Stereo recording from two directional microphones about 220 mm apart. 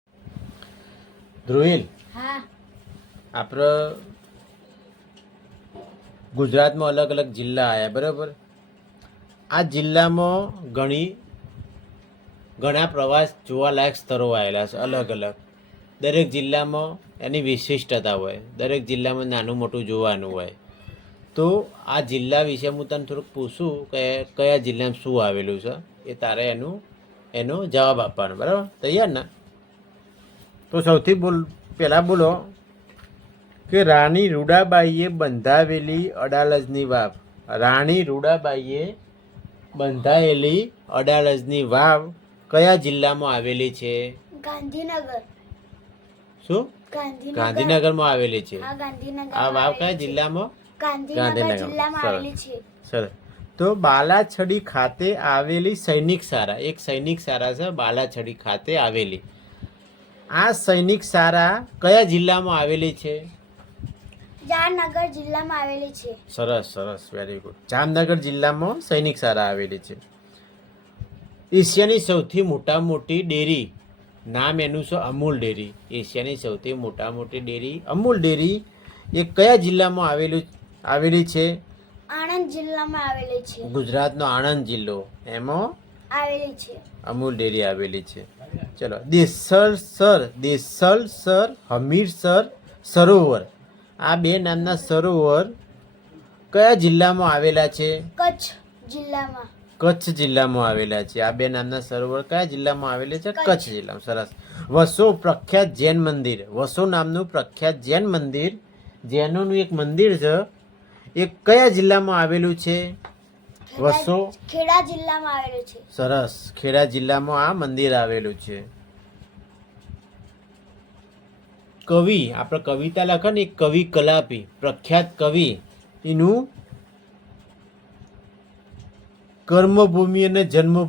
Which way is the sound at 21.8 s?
25° left (ahead or behind).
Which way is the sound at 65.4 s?
10° left (ahead or behind).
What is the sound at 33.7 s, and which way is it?
Speech, 10° left (ahead or behind).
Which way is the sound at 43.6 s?
30° left (ahead or behind).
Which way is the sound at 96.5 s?
15° left (ahead or behind).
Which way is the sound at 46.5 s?
30° left (ahead or behind).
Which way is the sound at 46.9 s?
10° left (ahead or behind).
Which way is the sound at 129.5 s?
20° left (ahead or behind).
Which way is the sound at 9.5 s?
20° left (ahead or behind).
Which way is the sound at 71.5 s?
20° left (ahead or behind).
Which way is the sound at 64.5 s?
10° left (ahead or behind).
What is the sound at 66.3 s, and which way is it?
Speech, 25° left (ahead or behind).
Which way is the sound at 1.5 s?
15° left (ahead or behind).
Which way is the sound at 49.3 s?
25° left (ahead or behind).